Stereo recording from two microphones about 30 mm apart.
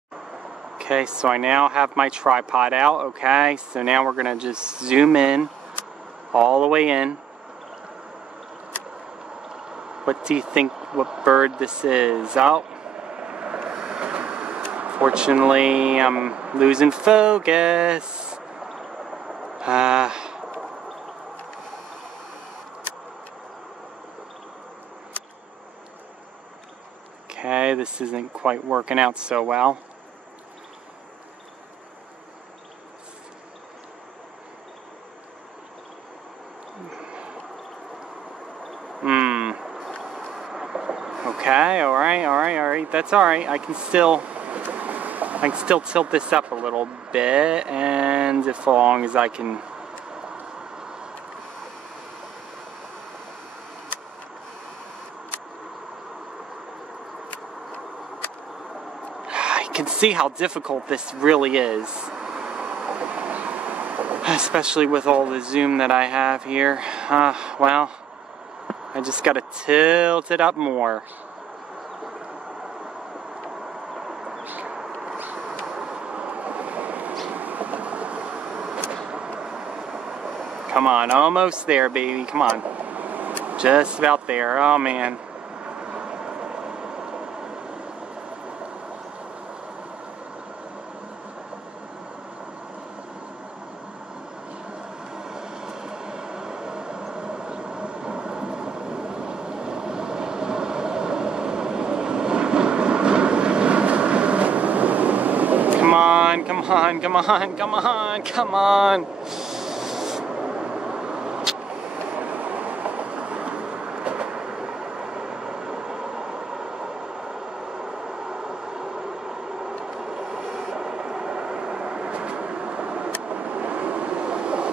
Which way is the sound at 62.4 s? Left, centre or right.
Right.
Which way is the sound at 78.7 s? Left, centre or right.
Right.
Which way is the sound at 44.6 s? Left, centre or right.
Right.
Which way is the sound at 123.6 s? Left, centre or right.
Right.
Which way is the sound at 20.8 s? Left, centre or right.
Centre.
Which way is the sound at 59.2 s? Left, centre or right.
Right.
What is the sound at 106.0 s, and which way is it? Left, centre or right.
Speech, right.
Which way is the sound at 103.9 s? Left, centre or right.
Right.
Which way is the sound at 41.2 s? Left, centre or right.
Right.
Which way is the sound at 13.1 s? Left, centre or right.
Right.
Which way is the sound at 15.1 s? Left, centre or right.
Right.